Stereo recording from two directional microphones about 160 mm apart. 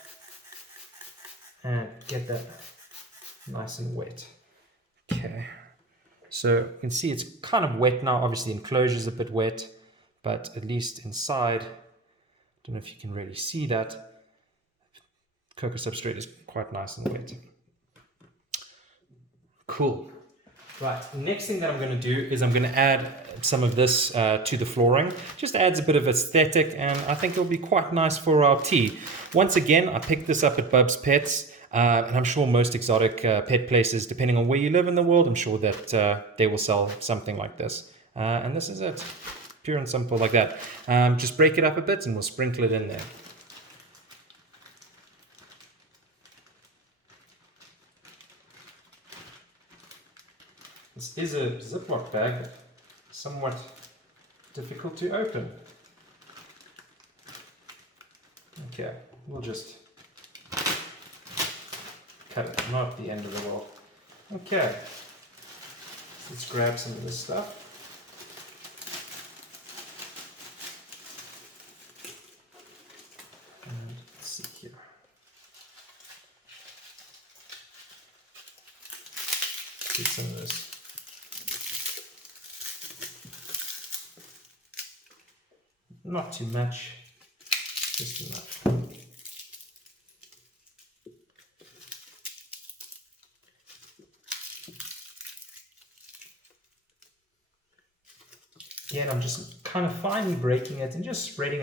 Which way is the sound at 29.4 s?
55° right (ahead or behind).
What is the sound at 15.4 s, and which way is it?
Speech, 30° right (ahead or behind).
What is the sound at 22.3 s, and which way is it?
Speech, 65° right (ahead or behind).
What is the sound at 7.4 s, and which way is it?
Speech, 25° right (ahead or behind).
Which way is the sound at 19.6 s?
60° right (ahead or behind).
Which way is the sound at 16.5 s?
65° right (ahead or behind).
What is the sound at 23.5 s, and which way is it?
Speech, 35° right (ahead or behind).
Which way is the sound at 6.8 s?
45° right (ahead or behind).